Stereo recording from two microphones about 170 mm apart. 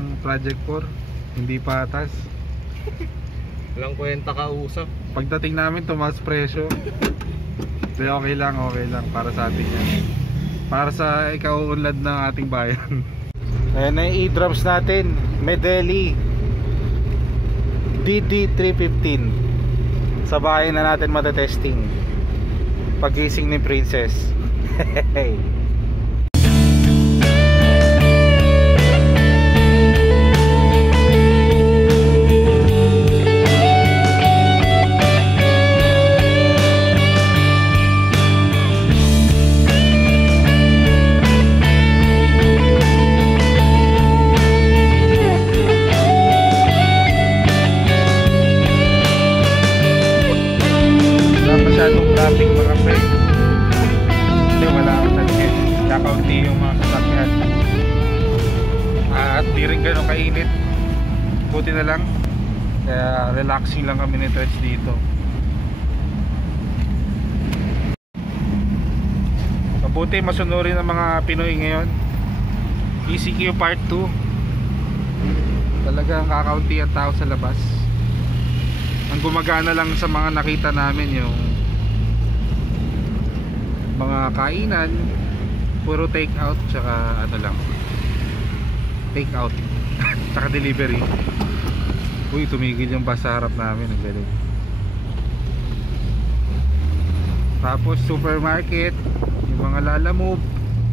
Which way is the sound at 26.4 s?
Centre (ahead or behind).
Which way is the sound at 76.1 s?
10° right (ahead or behind).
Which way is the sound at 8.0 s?
15° right (ahead or behind).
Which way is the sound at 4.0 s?
30° left (ahead or behind).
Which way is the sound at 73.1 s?
5° right (ahead or behind).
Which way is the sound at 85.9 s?
10° right (ahead or behind).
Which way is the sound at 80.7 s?
5° right (ahead or behind).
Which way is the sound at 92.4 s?
5° right (ahead or behind).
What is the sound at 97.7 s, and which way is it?
Speech, 10° right (ahead or behind).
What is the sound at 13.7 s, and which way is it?
Speech, 25° left (ahead or behind).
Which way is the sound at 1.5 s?
15° right (ahead or behind).